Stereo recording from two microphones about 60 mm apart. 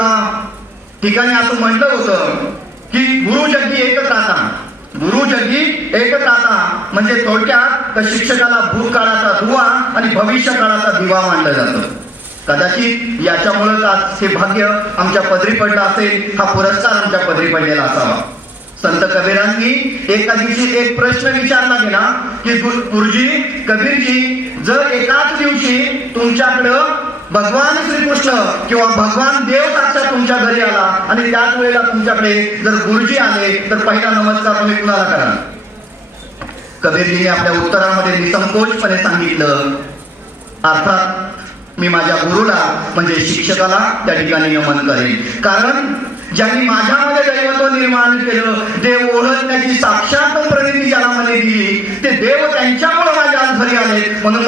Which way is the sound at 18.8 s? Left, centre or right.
Right.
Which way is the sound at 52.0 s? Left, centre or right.
Right.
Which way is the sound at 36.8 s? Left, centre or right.
Right.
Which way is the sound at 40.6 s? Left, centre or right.
Right.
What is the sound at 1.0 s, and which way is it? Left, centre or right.
A man's voice, right.